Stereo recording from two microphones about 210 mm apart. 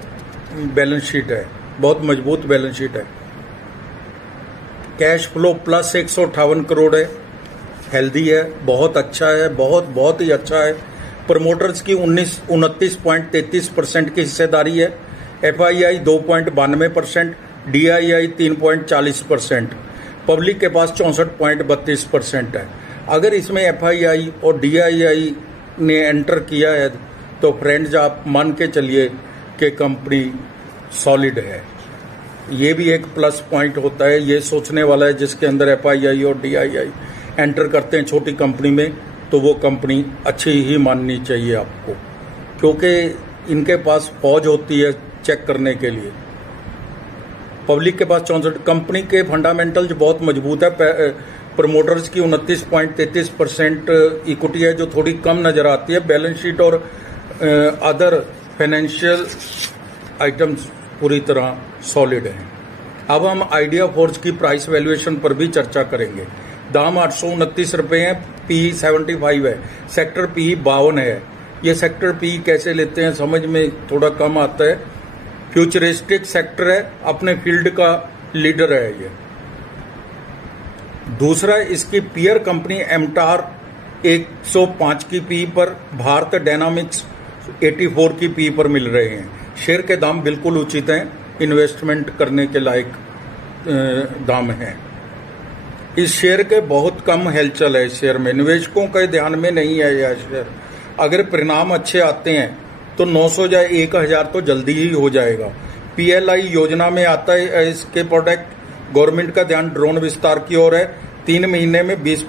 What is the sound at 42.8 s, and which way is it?
A man's voice, centre (ahead or behind).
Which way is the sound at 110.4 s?
Centre (ahead or behind).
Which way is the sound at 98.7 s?
Centre (ahead or behind).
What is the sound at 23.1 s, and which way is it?
Speech, centre (ahead or behind).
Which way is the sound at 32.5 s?
10° left (ahead or behind).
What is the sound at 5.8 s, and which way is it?
A man's voice, centre (ahead or behind).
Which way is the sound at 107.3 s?
Centre (ahead or behind).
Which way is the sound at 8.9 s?
Centre (ahead or behind).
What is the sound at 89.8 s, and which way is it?
A man's voice, centre (ahead or behind).